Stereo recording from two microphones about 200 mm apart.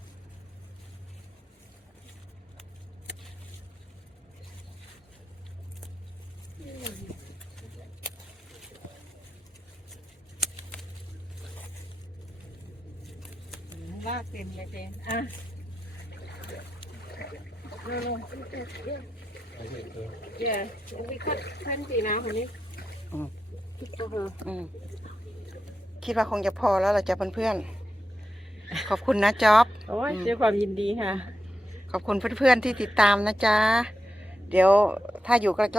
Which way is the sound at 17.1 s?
50° left (ahead or behind).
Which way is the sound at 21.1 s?
55° left (ahead or behind).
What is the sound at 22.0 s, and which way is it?
Speech, 40° left (ahead or behind).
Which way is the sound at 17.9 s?
55° left (ahead or behind).